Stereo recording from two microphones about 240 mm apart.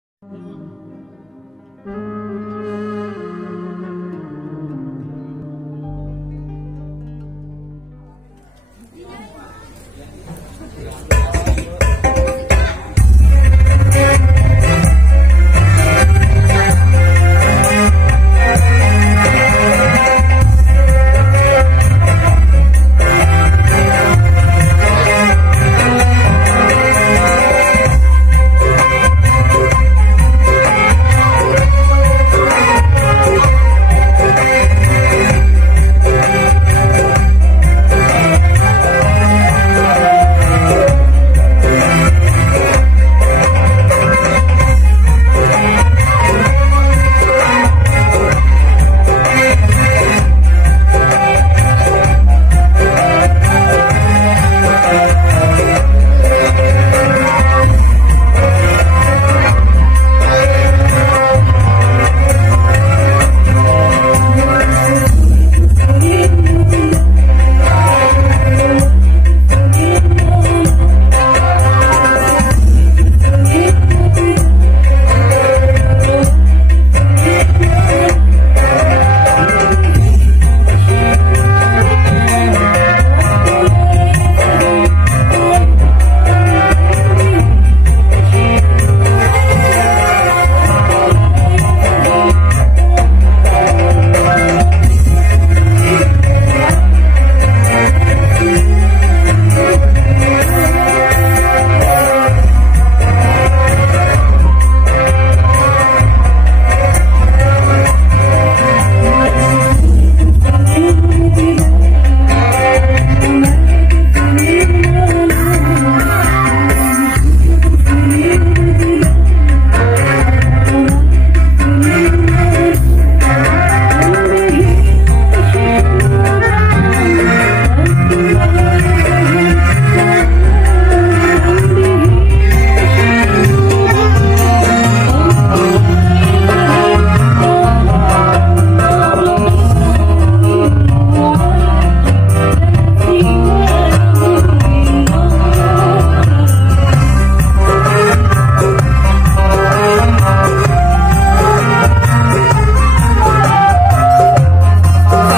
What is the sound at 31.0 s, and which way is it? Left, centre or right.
Music, right.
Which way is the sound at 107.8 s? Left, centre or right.
Right.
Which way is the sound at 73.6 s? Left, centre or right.
Right.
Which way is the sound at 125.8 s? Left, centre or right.
Right.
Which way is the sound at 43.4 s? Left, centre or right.
Right.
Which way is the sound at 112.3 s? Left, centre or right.
Right.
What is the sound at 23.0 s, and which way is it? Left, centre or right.
Music, right.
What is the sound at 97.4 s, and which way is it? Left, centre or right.
Music, right.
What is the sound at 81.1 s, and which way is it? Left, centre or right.
Music, right.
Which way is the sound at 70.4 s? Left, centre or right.
Right.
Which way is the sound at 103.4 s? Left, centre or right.
Right.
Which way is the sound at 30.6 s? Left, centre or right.
Right.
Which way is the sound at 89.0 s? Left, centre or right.
Right.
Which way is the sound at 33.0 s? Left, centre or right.
Right.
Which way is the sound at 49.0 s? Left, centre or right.
Right.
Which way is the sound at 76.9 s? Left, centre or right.
Right.